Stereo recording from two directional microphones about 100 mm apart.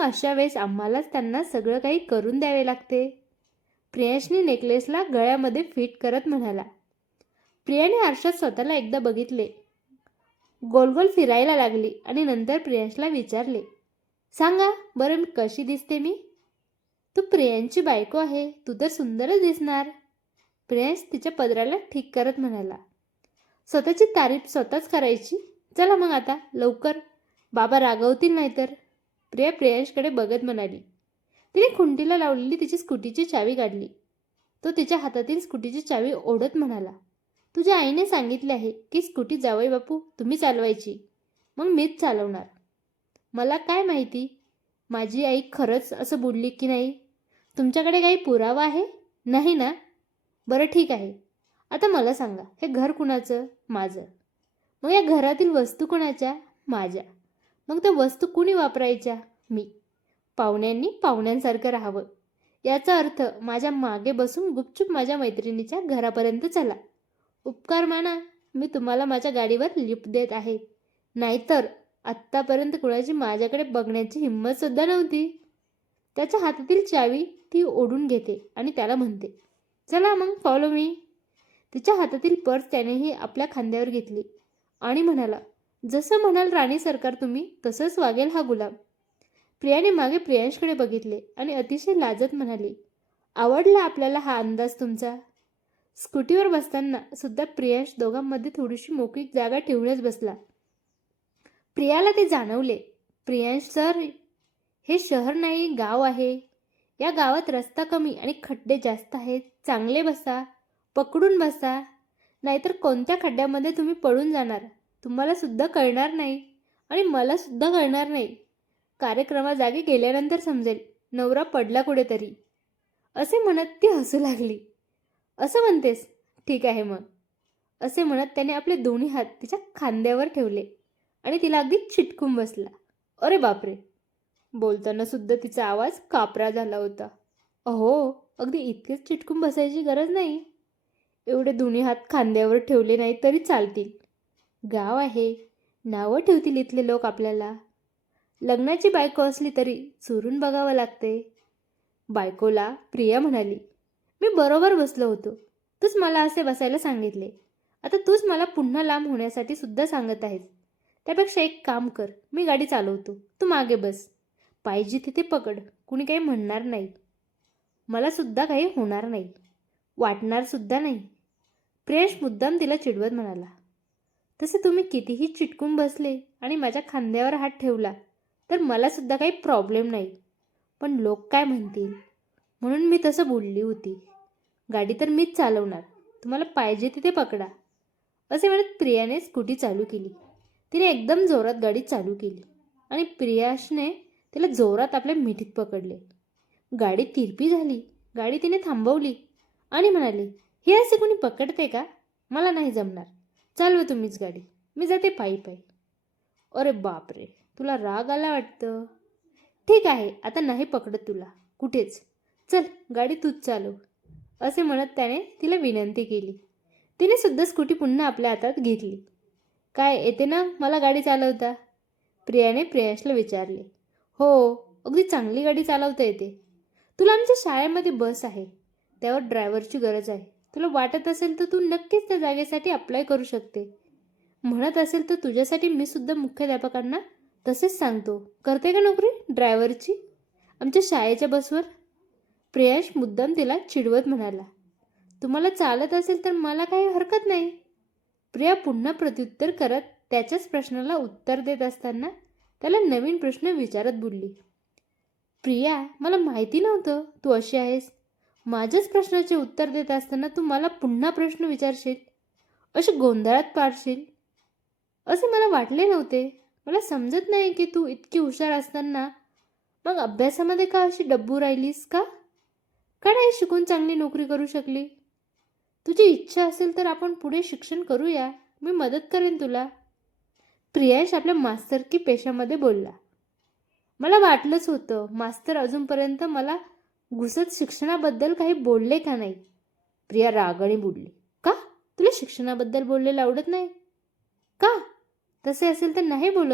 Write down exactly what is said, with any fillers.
अशा वेळेस आम्हालाच त्यांना सगळं काही करून द्यावे लागते. प्रियांशनी नेकलेसला गळ्यामध्ये फिट करत म्हणाला. प्रियाने आरशात स्वतःला एकदा बघितले, गोल गोल फिरायला लागली आणि नंतर प्रियांशला विचारले, सांगा बरं मी कशी दिसते? मी तू प्रियांची बायको आहे, तू तर सुंदरच दिसणार. प्रियांश तिच्या पदराला ठीक करत म्हणाला. स्वतःची तारीफ स्वतःच करायची. चला मग आता लवकर, बाबा रागवतील नाहीतर. प्रिया प्रियांशकडे बघत म्हणाली. तिने खुंटीला लावलेली तिची स्कूटीची चावी काढली. तो तिच्या हातातील स्कूटीची चावी ओढत म्हणाला, तुझ्या आईने सांगितले आहे की स्कूटी जावई बापू तुम्ही चालवायची, मग मीच चालवणार. मला काय माहिती माझी आई खरंच असं बोलली की नाही? तुमच्याकडे काही पुरावा आहे? नाही ना? बरं ठीक आहे. आता मला सांगा, हे घर कुणाचं? माझं. मग या घरातील वस्तू कोणाच्या? माझ्या. मग त्या वस्तू कुणी वापरायच्या? मी. पाहुण्यांनी पाहुण्यांसारखं राहावं. याचा अर्थ माझ्या मागे बसून गुपचूप माझ्या मैत्रिणीच्या घरापर्यंत चला. उपकार माना, मी तुम्हाला माझ्या गाडीवर लिफ्ट देत आहे. नाहीतर आत्तापर्यंत कुणाची माझ्याकडे बघण्याची हिंमतसुद्धा नव्हती. त्याच्या हातातील चावी ती ओढून घेते आणि त्याला म्हणते, चला मग फॉलो मी. तिच्या हातातील पर्स त्यानेही आपल्या खांद्यावर घेतली आणि म्हणाला, जसं म्हणाल राणी सरकार तुम्ही तसंच वागेल हा गुलाम. प्रियाने मागे प्रियांशकडे बघितले आणि अतिशय लाजत म्हणाली, आवडला आपल्याला हा अंदाज तुमचा? स्कूटीवर बसताना सुद्धा प्रियांश दोघांमध्ये थोडीशी मोकळी जागा ठेवूनच बसला. प्रियाला ते जाणवले. प्रियांश सर, हे शहर नाही गाव आहे. या गावात रस्ता कमी आणि खड्डे जास्त आहेत. चांगले बसा, पकडून बसा, नाहीतर कोणत्या खड्ड्यामध्ये तुम्ही पडून जाणार तुम्हाला सुद्धा कळणार नाही आणि मला सुद्धा कळणार नाही. कार्यक्रमा जागी गेल्यानंतर समजेल नवरा पडला कुठेतरी, असे म्हणत ती हसू लागली. असं म्हणतेस? ठीक आहे मग, असे म्हणत त्याने आपले दोन्ही हात तिच्या खांद्यावर ठेवले आणि तिला अगदी चिटकून बसला. अरे बापरे, बोलताना सुद्धा तिचा आवाज कापरा झाला होता. अहो, अगदी इतकेच चिटकून बसायची गरज नाही. एवढे दोन्ही हात खांद्यावर ठेवले नाही तरी चालतील. गाव आहे, नावं ठेवतील इथले लोक आपल्याला. लग्नाची बायको असली तरी चोरून बघावं लागते. बायकोला प्रिया म्हणाली, मी बरोबर बसलो होतो, तूच मला असे बसायला सांगितले. आता तूच मला पुन्हा लांब होण्यासाठी सुद्धा सांगत आहेस. त्यापेक्षा एक काम कर, मी गाडी चालवतो, तू मागे बस. पाहिजे तिथे पकड, कुणी काही म्हणणार नाही. मला सुद्धा काही होणार नाही, वाटणार सुद्धा नाही. प्रियांश मुद्दाम तिला चिडवत म्हणाला. तसे तुम्ही कितीही चिटकून बसले आणि माझ्या खांद्यावर हात ठेवला तर मला सुद्धा काही प्रॉब्लेम नाही. पण लोक काय म्हणतील म्हणून मी तसं बोलली होती. गाडी तर मीच चालवणार, तुम्हाला पाहिजे तिथे पकडा. असे म्हणत प्रियाने स्कूटी चालू केली. तिने एकदम जोरात गाडी चालू केली आणि प्रियांशने तिला जोरात आपल्या मिठीत पकडले. गाडी तिरपी झाली. गाडी तिने थांबवली आणि म्हणाली, हे असे कोणी पकडते का? मला नाही जमणार, चालवा तुम्हीच गाडी, मी जाते पायी पायी. अरे बापरे, तुला राग आला वाटतं. ठीक आहे, आता नाही पकडत तुला कुठेच, चल गाडी तूच चालव. असे म्हणत त्याने तिला विनंती केली. तिने सुद्धा स्कूटी पुन्हा आपल्या हातात घेतली. काय येते ना मला गाडी चालवता? प्रियाने प्रियांशला विचारले. हो, अगदी चांगली गाडी चालवता येते. तुला आमच्या शाळेमध्ये बस आहे, त्यावर ड्रायव्हरची गरज आहे. तुला वाटत असेल तर तू नक्कीच त्या जागेसाठी अप्लाय करू शकते. म्हणत असेल तर तुझ्यासाठी मी सुद्धा मुख्याध्यापकांना तसेच सांगतो. करते का नोकरी ड्रायव्हरची आमच्या शाळेच्या बसवर? प्रियांश मुद्दाम तिला चिडवत म्हणाला. तुम्हाला चालत असेल तर मला काही हरकत नाही. प्रिया पुन्हा प्रत्युत्तर करत त्याच्याच प्रश्नाला उत्तर देत असताना त्याला नवीन प्रश्न विचारत बोलली. प्रिया, मला माहिती नव्हतं तू अशी आहेस. माझ्याच प्रश्नाचे उत्तर देत असताना तू मला पुन्हा प्रश्न विचारशील, अशी गोंधळात पाडशील असे मला वाटले नव्हते. मला समजत नाही की तू इतकी हुशार असताना मग अभ्यासामध्ये का अशी डब्बू राहिलीस? का का नाही शिकून चांगली नोकरी करू शकली? तुझी इच्छा असेल तर आपण पुढे शिक्षण करूया, मी मदत करेन तुला. प्रियांश आपल्या मास्तरकी पेशामध्ये बोलला. मला वाटलंच होतं मास्तर अजूनपर्यंत मला घुसत शिक्षणाबद्दल काही बोलले का नाही. प्रिया रागाने बोलली. का तुला शिक्षणाबद्दल बोललेलं आवडत नाही का? तसे असेल तर नाही बोलत.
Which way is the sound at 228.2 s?
30° right (ahead or behind).